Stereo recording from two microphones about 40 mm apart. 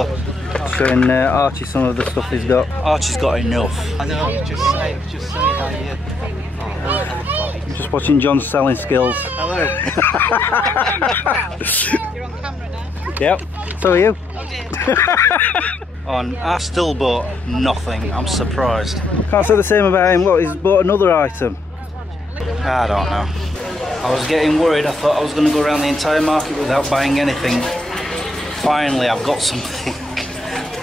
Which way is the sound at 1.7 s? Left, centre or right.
Left.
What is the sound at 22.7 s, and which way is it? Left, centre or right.
Speech, centre.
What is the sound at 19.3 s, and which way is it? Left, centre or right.
Speech, left.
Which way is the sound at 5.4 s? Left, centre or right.
Right.